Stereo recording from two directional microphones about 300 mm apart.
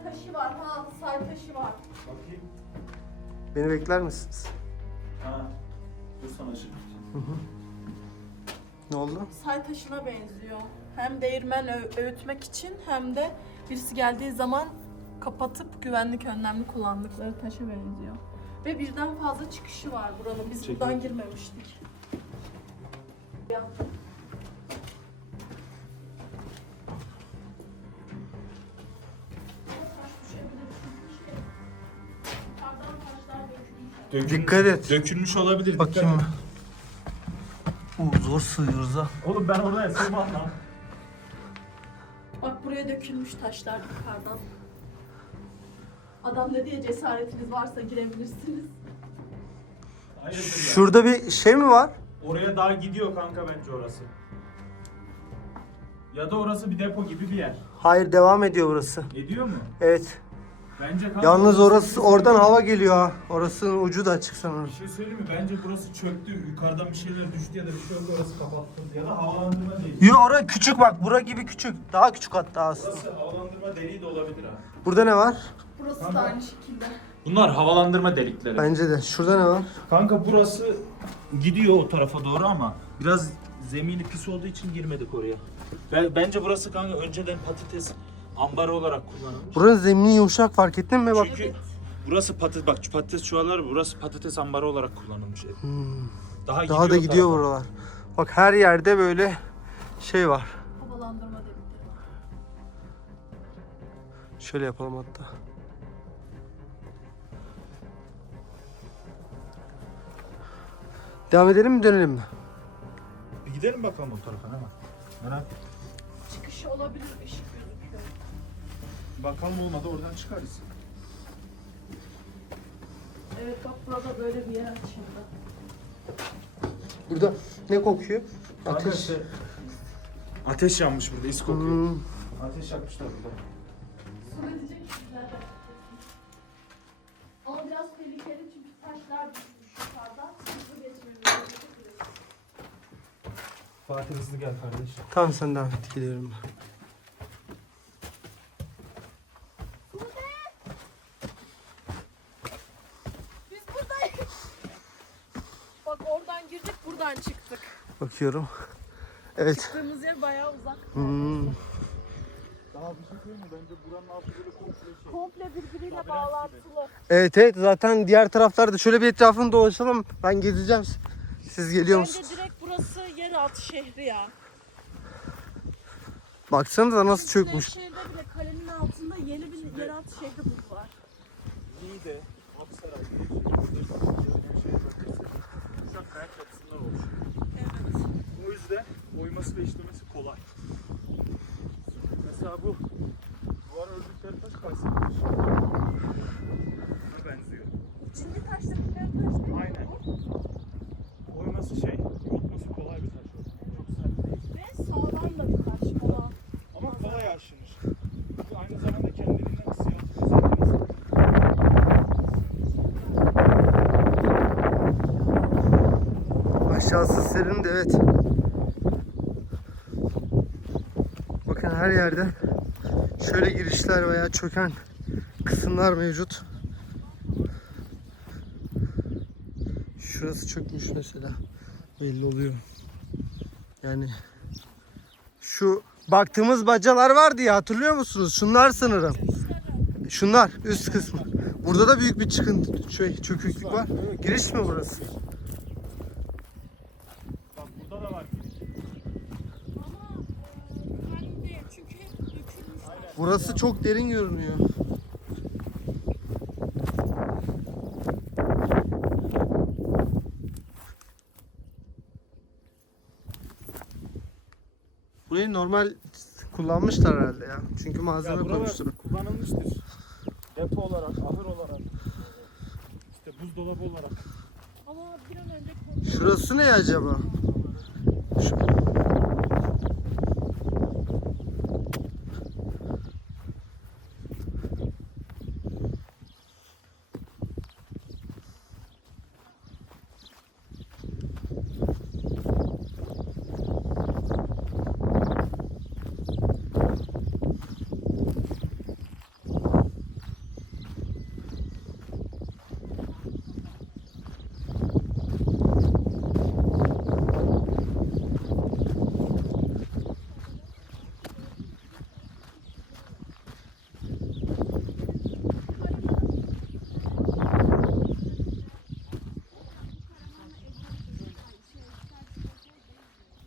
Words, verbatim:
Taşı var ha, sar taşı var. Bakayım. Beni bekler misiniz? Ha. Dur sana ışık. Hı hı. Ne oldu? Say taşına benziyor. Hem değirmen öğütmek için hem de birisi geldiği zaman kapatıp güvenlik önlemli kullandıkları taşa benziyor. Ve birden fazla çıkışı var buranın. Biz Çekil. buradan girmemiştik. Ya. Dökül, dikkat et. Dökülmüş olabilir. Bakayım mı? Oo, zor sığıyoruz ha. Oğlum ben oraya sığmam lan. Bak buraya dökülmüş taşlar yukarıdan. Adam ne diye cesaretiniz varsa girebilirsiniz. Hayırdır Şurada ya. bir şey mi var? Oraya daha gidiyor kanka bence orası. Ya da orası bir depo gibi bir yer. Hayır, devam ediyor burası. Ediyor mu? Evet. Bence kanka, yalnız orası oradan hava geliyor ha. Orasının ucu da açık sanırım. Bir şey söyleyeyim mi? Bence burası çöktü. Yukarıdan bir şeyler düştü ya da bir şey oldu, orası kapattı. Ya da havalandırma deliği. Yok, orası küçük bak. Bura gibi küçük. Daha küçük hatta aslında. Burası havalandırma deliği de olabilir ha. Burada ne var? Burası kanka, da aynı şekilde. Bunlar havalandırma delikleri. Bence de. Şurada ne var? Kanka burası gidiyor o tarafa doğru ama biraz zemini pis olduğu için girmedik oraya. Bence burası kanka önceden patates ambarı olarak kullanılmış. Buranın zemini yumuşak, fark ettin mi? Bak. Çünkü burası patates, bak patates çuvalları, burası patates ambarı olarak kullanılmış. Hmm. Daha, Daha da gidiyor tarafa. buralar. Bak her yerde böyle şey var. Havalandırma delikleri var. Şöyle yapalım hatta. Devam edelim mi, dönelim mi? Bir gidelim bakalım o tarafa, ne var? Merak ettim. Çıkışı olabilir, ışık gözüküyor. Bakalım, olmadı oradan çıkarız. Evet bak, burada böyle bir yer açıldı. Burada ne kokuyor? Ateş. Ateş, Ateş yanmış burada, is kokuyor. Hmm. Ateş yakmışlar burada. Su edecek kişiler de. Ama biraz tehlikeli çünkü taşlar düşmüş yukarıdan. Hızlı geçmemiz gerekiyor. Fatih hızlı gel kardeş. Tamam, sen devam et, gidiyorum ben. Çıktık. Bakıyorum. Evet. Çıktığımız yer bayağı uzak. Hmm. Daha bir şey söyleyeyim mi? Bence buranın altı böyle komple şey. Komple birbiriyle bağlantılı. Evet evet, zaten diğer taraflarda şöyle bir etrafını dolaşalım. Ben gezeceğim. Siz geliyor musunuz? Bence direkt burası yeraltı şehri ya. Baksanıza nasıl çökmüş. Şehirde bile kalenin altında yeni bir yeraltı şehri buldular. Niğde, Aksaray, Uşak kayak yapısından oluşuyor. Evet. O yüzden oyması ve işlemesi kolay. Mesela bu duvar ördükleri taş kayseridir. Buna benziyor. İçinde taşlarından taş değil mi? Aynen. Oyması şey, yontması kolay bir taş. Çok sert değil. Ve sağlam da bir taş. Ama, Ama kolay aşınır. Aynı zamanda kendiliğinden ısıyatı özelliğimiz. Aşağısı serin de evet. Bakın her yerde şöyle girişler veya çöken kısımlar mevcut. Şurası çökmüş mesela. Belli oluyor. Yani şu baktığımız bacalar vardı ya, hatırlıyor musunuz? Şunlar sanırım. Şunlar üst kısmı. Burada da büyük bir çıkıntı, şey, çöküklük var. Giriş mi burası? Bak burada da var. Ama ben değil çünkü dökülmüş. Burası çok derin görünüyor. Burayı normal kullanmışlar herhalde ya. Çünkü malzeme ya konuşturuyor. Kullanılmıştır. Depo olarak, ahır olarak, işte buzdolabı olarak. Ama bir an önce konuşuyor. Şurası ne acaba? Şu...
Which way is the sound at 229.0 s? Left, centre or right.
Centre.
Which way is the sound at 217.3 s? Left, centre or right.
Centre.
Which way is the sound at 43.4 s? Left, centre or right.
Left.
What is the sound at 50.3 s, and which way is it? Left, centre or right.
A man's voice, centre.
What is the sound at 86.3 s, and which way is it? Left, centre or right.
A man's voice, right.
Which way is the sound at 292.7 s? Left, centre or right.
Centre.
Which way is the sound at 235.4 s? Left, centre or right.
Centre.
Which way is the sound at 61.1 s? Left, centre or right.
Centre.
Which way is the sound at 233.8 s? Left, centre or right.
Centre.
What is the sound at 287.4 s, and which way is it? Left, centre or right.
Horse, right.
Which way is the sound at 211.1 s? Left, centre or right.
Centre.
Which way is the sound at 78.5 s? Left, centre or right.
Centre.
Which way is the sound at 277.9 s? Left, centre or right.
Centre.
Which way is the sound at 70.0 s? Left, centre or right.
Centre.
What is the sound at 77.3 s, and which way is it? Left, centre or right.
A man's voice, right.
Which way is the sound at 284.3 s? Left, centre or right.
Centre.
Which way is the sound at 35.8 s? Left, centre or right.
Centre.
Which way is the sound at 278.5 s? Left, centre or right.
Centre.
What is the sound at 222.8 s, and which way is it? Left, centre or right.
Speech, centre.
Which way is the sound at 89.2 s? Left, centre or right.
Centre.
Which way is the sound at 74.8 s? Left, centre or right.
Centre.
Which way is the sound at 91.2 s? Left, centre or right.
Right.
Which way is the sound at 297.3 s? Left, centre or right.
Right.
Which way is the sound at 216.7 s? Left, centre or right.
Centre.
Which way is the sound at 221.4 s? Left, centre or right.
Centre.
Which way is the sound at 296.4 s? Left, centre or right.
Centre.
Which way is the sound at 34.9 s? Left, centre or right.
Right.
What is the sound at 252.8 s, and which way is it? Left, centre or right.
Speech, centre.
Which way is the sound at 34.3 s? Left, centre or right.
Centre.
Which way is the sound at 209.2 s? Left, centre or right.
Right.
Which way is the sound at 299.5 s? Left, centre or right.
Right.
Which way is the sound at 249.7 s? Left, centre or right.
Right.